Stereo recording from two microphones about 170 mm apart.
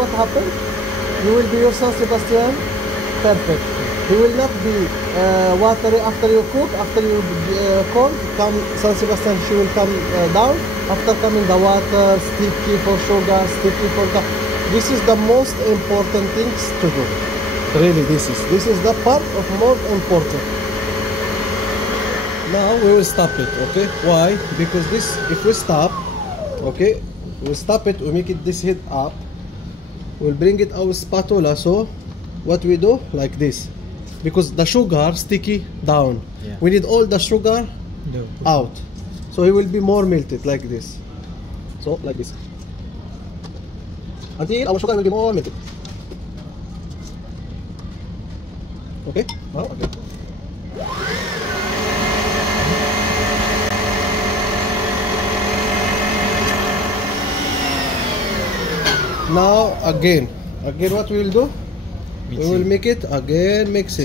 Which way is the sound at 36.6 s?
55° left (ahead or behind).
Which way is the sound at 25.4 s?
50° left (ahead or behind).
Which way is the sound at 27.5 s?
45° left (ahead or behind).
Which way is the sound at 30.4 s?
90° left.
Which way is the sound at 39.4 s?
40° left (ahead or behind).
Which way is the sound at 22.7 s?
75° left (ahead or behind).